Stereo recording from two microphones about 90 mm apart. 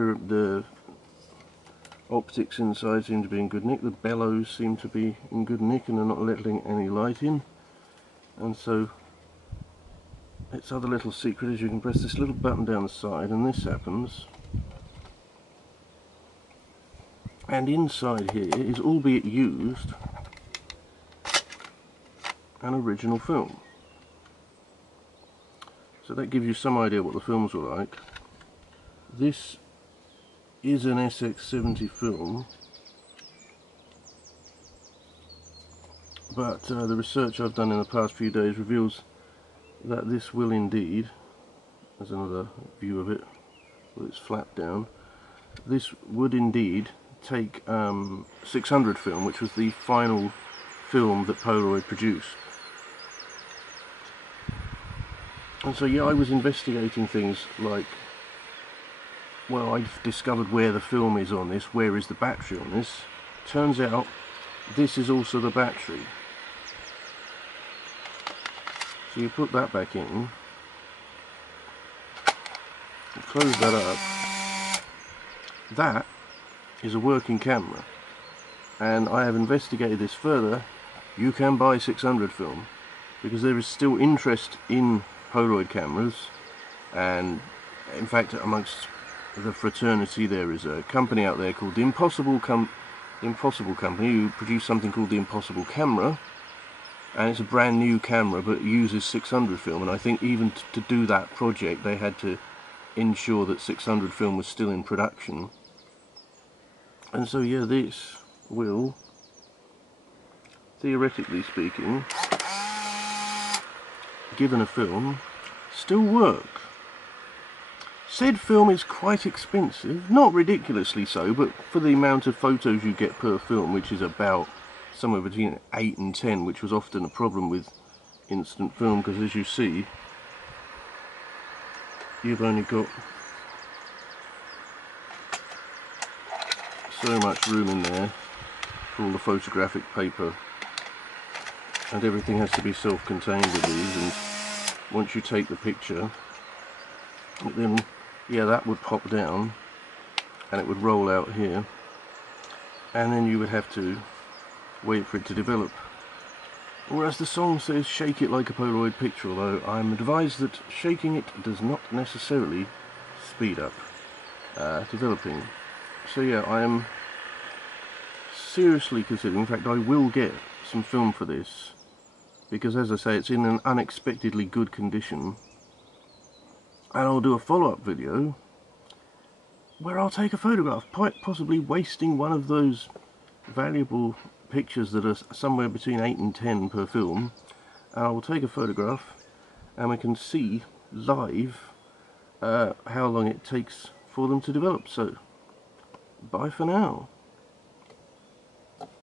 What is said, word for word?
The optics inside seem to be in good nick, the bellows seem to be in good nick and are not letting any light in, and so its other little secret is you can press this little button down the side and this happens, and inside here is, albeit used, an original film. So that gives you some idea what the films were like. This is an S X seventy film, but uh, the research I've done in the past few days reveals that this will indeed, there's another view of it with its flap down, this would indeed take um, six hundred film, which was the final film that Polaroid produced. And so yeah, I was investigating things like, well, I've discovered where the film is on this, where is the battery on this. Turns out this is also the battery. So you put that back in, close that up. That is a working camera, and I have investigated this further. You can buy six hundred film because there is still interest in Polaroid cameras, and in fact amongst the fraternity there is a company out there called the Impossible Com Impossible Company who produce something called the Impossible Camera, and it's a brand new camera but uses six hundred film, and I think even t to do that project they had to ensure that six hundred film was still in production. And so yeah, this will, theoretically speaking, given a film, still work. Said film is quite expensive, not ridiculously so, but for the amount of photos you get per film, which is about somewhere between eight and ten, which was often a problem with instant film, because as you see, you've only got so much room in there for all the photographic paper, and everything has to be self-contained with these, and once you take the picture, then yeah, that would pop down and it would roll out here, and then you would have to wait for it to develop. Whereas the song says shake it like a Polaroid picture, although I'm advised that shaking it does not necessarily speed up uh, developing. So yeah, I am seriously considering, in fact I will get some film for this, because as I say, it's in an unexpectedly good condition. And I'll do a follow-up video where I'll take a photograph, quite possibly wasting one of those valuable pictures that are somewhere between eight and ten per film, and I will take a photograph and we can see live uh, how long it takes for them to develop. So bye for now.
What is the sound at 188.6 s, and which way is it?
Speech, 20° left (ahead or behind).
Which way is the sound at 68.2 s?
5° right (ahead or behind).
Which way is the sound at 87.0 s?
10° left (ahead or behind).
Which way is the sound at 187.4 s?
5° left (ahead or behind).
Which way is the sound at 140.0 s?
5° left (ahead or behind).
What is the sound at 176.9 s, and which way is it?
Speech, 10° left (ahead or behind).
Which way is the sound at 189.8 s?
5° left (ahead or behind).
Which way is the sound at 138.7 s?
25° right (ahead or behind).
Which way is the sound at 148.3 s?
10° left (ahead or behind).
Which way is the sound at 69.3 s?
20° left (ahead or behind).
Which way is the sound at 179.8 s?
5° left (ahead or behind).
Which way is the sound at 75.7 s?
5° left (ahead or behind).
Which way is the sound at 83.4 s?
5° left (ahead or behind).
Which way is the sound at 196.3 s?
5° left (ahead or behind).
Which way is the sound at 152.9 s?
15° left (ahead or behind).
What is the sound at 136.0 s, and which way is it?
Wood, centre (ahead or behind).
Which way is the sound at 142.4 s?
5° left (ahead or behind).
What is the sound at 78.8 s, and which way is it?
Speech, 20° left (ahead or behind).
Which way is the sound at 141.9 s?
20° left (ahead or behind).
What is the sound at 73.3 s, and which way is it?
Printer, centre (ahead or behind).